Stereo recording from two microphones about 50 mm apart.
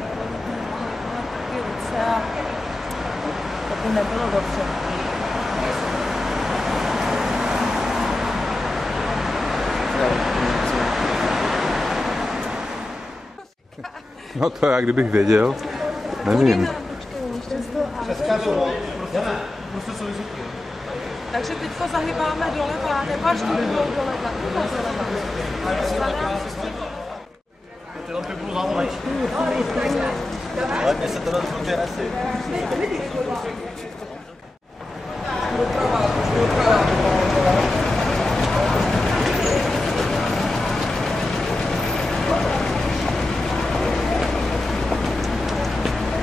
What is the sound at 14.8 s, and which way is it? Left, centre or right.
Speech, right.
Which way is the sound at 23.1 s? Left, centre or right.
Centre.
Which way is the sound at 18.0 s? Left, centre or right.
Centre.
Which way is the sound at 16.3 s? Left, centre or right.
Centre.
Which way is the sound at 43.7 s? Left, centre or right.
Centre.